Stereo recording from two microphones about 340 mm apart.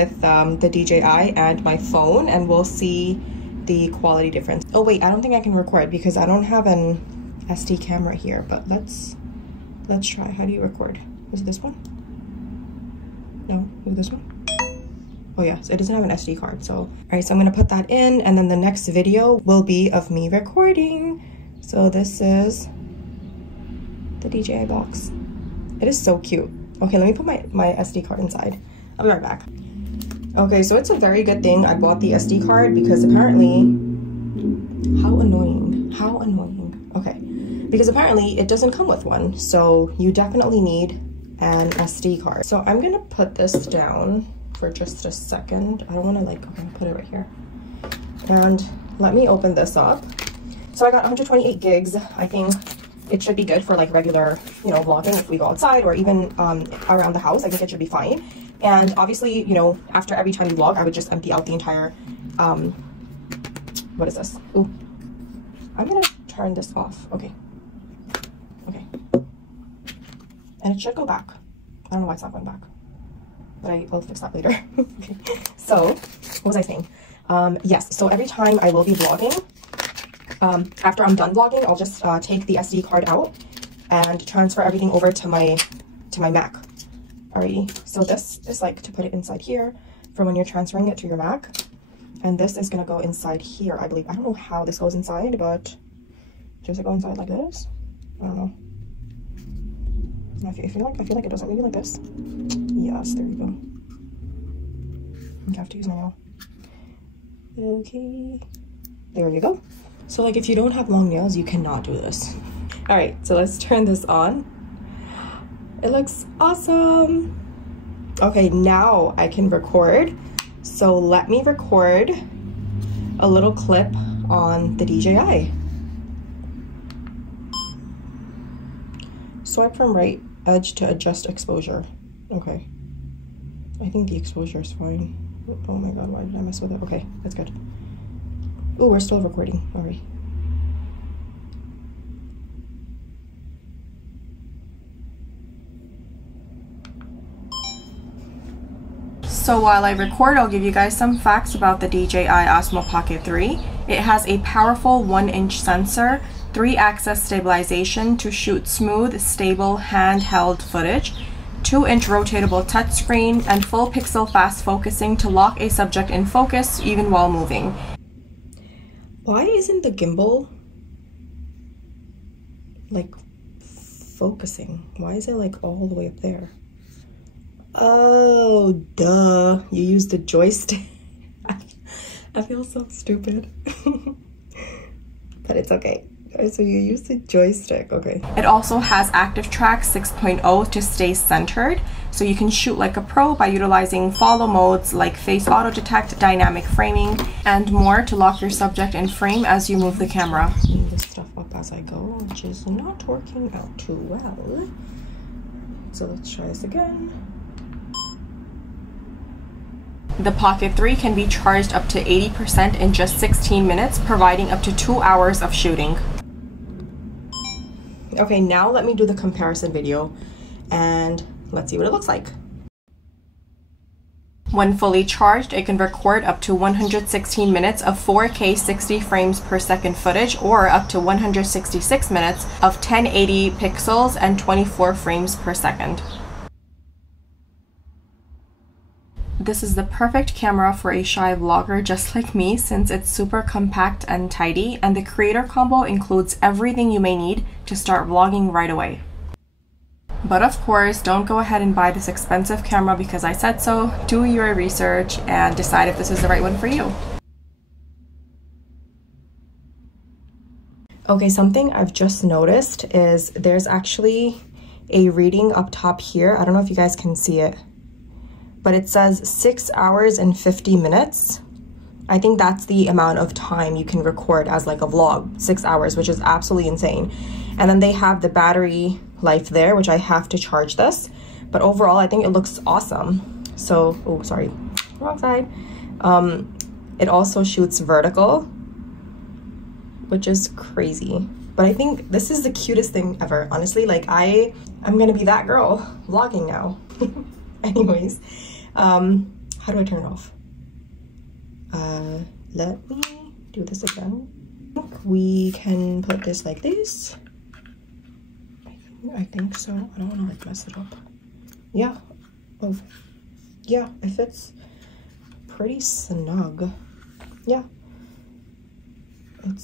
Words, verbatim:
with um, the D J I and my phone, and we'll see the quality difference. Oh wait, I don't think I can record because I don't have an S D camera here, but let's let's try. How do you record? Is it this one? No, is it this one? Oh yes, it doesn't have an S D card, so. All right, so I'm gonna put that in, and then the next video will be of me recording. So this is the D J I box. It is so cute. Okay, let me put my, my S D card inside. I'll be right back. Okay, so it's a very good thing I bought the S D card because apparently, how annoying, how annoying. Okay, because apparently it doesn't come with one. So you definitely need an S D card. So I'm gonna put this down for just a second. I don't want to like, okay, put it right here. And let me open this up. So I got one hundred twenty-eight gigs. I think it should be good for like regular, you know, vlogging if we go outside or even um, around the house. I think it should be fine. And obviously, you know, after every time you vlog, I would just empty out the entire, um, what is this? Ooh, I'm gonna turn this off. Okay. Okay. And it should go back. I don't know why it's not going back, but I will fix that later. Okay. So, what was I saying? Um, yes, so every time I will be vlogging, um, after I'm done vlogging, I'll just uh, take the S D card out and transfer everything over to my to my Mac. Alrighty, so this is like to put it inside here for when you're transferring it to your Mac, and this is gonna go inside here, I believe. I don't know how this goes inside, but does it go inside like this? I don't know. I feel, I feel like I feel like it doesn't. Maybe like this. Yes, there you go. I have to use my nail. Okay, there you go. So like if you don't have long nails, you cannot do this. All right, so let's turn this on. It looks awesome. Okay, now I can record. So let me record a little clip on the D J I. Swipe from right edge to adjust exposure. Okay. I think the exposure is fine. Oh my god, why did I mess with it? Okay, that's good. Oh, we're still recording. All right. So while I record, I'll give you guys some facts about the D J I Osmo Pocket three. It has a powerful one inch sensor, three axis stabilization to shoot smooth, stable handheld footage, two inch rotatable touchscreen, and full pixel fast focusing to lock a subject in focus even while moving. Why isn't the gimbal like focusing? Why is it like all the way up there? Oh, duh. You used a joystick. I feel so stupid. But it's okay. So you use the joystick, okay. It also has Active Track six point oh to stay centered. So you can shoot like a pro by utilizing follow modes like face auto detect, dynamic framing, and more to lock your subject in frame as you move the camera. Clean this stuff up as I go, which is not working out too well. So let's try this again. The Pocket three can be charged up to eighty percent in just sixteen minutes, providing up to two hours of shooting. Okay, now let me do the comparison video and let's see what it looks like. When fully charged, it can record up to one hundred sixteen minutes of four K sixty frames per second footage or up to one hundred sixty-six minutes of ten eighty pixels and twenty-four frames per second. This is the perfect camera for a shy vlogger just like me since it's super compact and tidy, and the creator combo includes everything you may need to start vlogging right away. But of course, don't go ahead and buy this expensive camera because I said so. Do your research and decide if this is the right one for you. Okay, something I've just noticed is there's actually a reading up top here. I don't know if you guys can see it, but it says six hours and fifty minutes. I think that's the amount of time you can record as like a vlog, six hours, which is absolutely insane. And then they have the battery life there, which I have to charge this. But overall, I think it looks awesome. So, oh, sorry, wrong side. Um, it also shoots vertical, which is crazy. But I think this is the cutest thing ever. Honestly, like I, I'm gonna be that girl vlogging now. Anyways, um, how do I turn it off? Uh, let me do this again. We can put this like this. I think so. I don't want to like mess it up. Yeah. Oh, yeah. It fits pretty snug. Yeah. It's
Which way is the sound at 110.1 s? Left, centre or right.
Centre.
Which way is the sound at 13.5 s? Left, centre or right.
Left.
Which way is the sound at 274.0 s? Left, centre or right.
Centre.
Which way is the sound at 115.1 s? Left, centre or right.
Left.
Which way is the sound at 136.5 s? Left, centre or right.
Left.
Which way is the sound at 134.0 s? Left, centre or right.
Left.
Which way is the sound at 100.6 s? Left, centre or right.
Left.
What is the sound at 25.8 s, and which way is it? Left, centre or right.
A woman's voice, left.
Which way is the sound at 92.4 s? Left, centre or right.
Left.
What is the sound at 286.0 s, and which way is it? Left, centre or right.
Speech, centre.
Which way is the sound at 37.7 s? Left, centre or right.
Left.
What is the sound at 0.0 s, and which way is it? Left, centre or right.
A woman's voice, left.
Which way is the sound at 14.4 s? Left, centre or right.
Centre.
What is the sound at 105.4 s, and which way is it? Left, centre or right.
A woman's voice, left.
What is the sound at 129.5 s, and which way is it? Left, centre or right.
Speech, left.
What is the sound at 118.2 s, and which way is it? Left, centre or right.
Speech, left.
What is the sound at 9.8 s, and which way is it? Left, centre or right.
Speech, left.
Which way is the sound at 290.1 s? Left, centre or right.
Centre.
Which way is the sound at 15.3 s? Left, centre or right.
Centre.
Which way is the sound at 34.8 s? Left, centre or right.
Centre.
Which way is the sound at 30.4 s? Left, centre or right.
Left.